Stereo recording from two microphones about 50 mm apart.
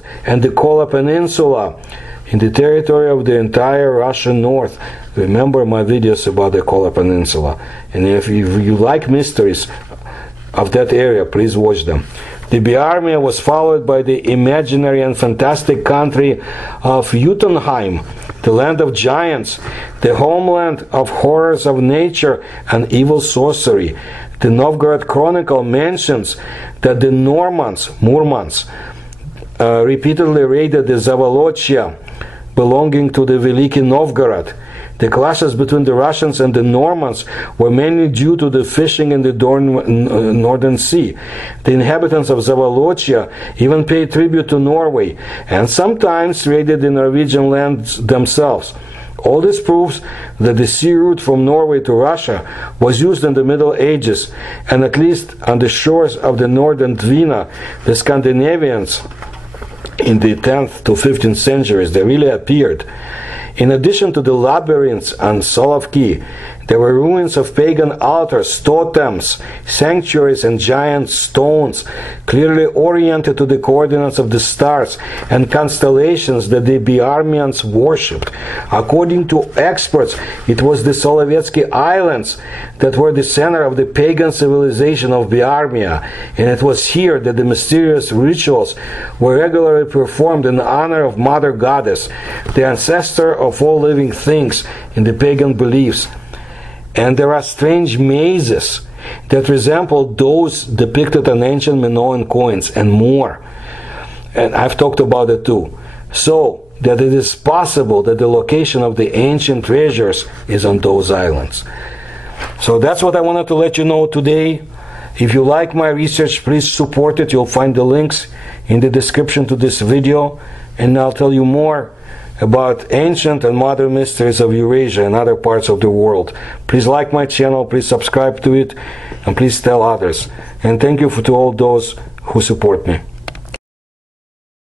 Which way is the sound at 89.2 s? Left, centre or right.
Right.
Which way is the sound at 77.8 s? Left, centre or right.
Centre.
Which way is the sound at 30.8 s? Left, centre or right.
Right.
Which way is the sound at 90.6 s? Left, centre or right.
Right.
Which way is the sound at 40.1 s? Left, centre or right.
Right.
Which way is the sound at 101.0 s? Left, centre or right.
Right.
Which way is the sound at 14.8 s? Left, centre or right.
Centre.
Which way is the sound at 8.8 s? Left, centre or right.
Right.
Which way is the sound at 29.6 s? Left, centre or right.
Right.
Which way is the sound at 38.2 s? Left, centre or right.
Right.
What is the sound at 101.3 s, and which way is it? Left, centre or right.
Speech, centre.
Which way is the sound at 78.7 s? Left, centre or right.
Right.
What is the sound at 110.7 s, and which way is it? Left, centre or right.
Speech, right.